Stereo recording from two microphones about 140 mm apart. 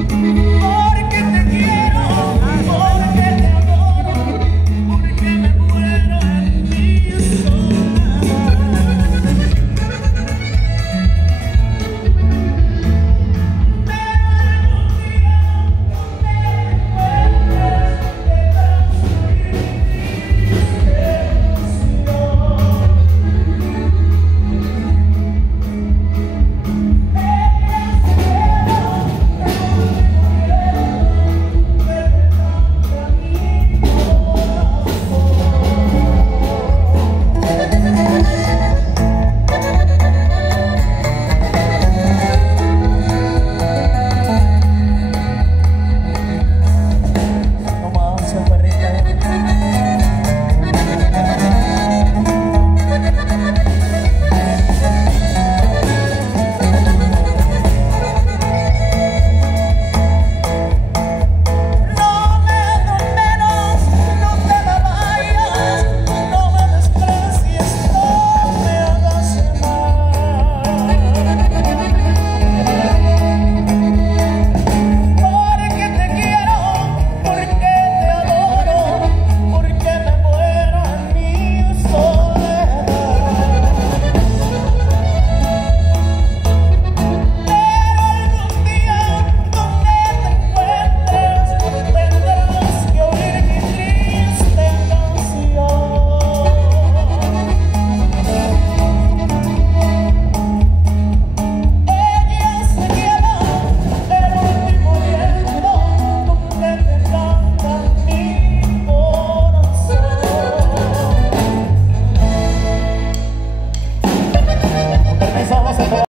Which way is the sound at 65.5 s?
5° right (ahead or behind).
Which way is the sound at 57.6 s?
15° right (ahead or behind).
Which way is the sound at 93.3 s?
5° right (ahead or behind).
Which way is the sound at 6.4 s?
55° right (ahead or behind).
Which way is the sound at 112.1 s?
10° right (ahead or behind).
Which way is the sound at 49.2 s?
5° right (ahead or behind).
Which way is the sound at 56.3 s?
40° right (ahead or behind).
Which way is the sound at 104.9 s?
10° right (ahead or behind).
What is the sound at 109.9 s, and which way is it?
Music, 10° right (ahead or behind).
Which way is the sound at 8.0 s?
15° right (ahead or behind).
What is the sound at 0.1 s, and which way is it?
Music, 15° right (ahead or behind).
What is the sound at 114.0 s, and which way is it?
Music, 10° right (ahead or behind).